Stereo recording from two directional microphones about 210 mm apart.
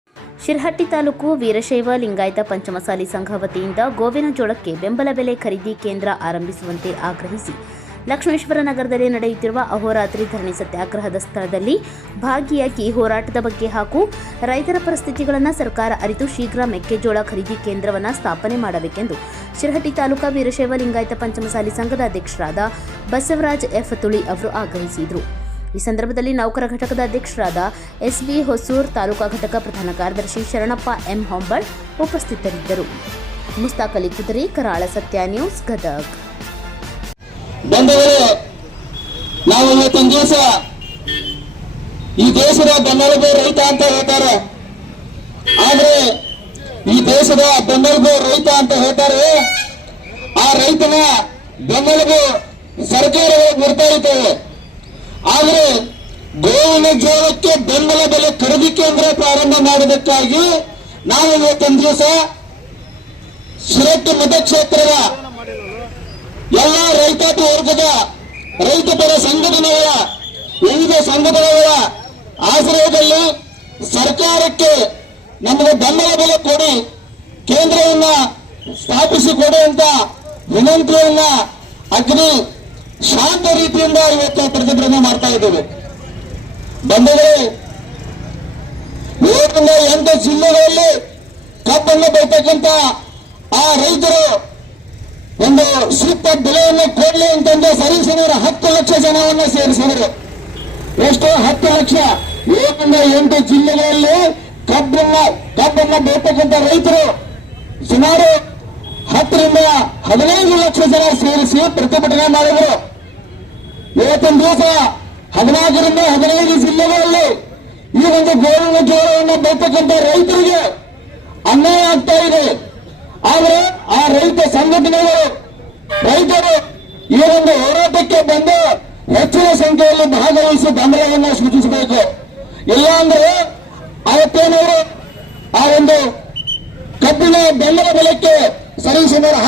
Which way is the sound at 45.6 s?
30° right (ahead or behind).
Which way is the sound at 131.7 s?
30° left (ahead or behind).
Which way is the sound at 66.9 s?
30° left (ahead or behind).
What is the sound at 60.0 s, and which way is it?
Speech, 25° left (ahead or behind).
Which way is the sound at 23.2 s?
Centre (ahead or behind).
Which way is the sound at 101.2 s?
25° left (ahead or behind).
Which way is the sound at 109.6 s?
30° left (ahead or behind).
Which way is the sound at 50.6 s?
25° right (ahead or behind).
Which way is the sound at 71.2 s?
25° right (ahead or behind).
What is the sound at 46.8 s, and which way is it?
Speech, 30° left (ahead or behind).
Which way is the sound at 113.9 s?
25° left (ahead or behind).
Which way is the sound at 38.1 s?
30° right (ahead or behind).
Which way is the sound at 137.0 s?
25° left (ahead or behind).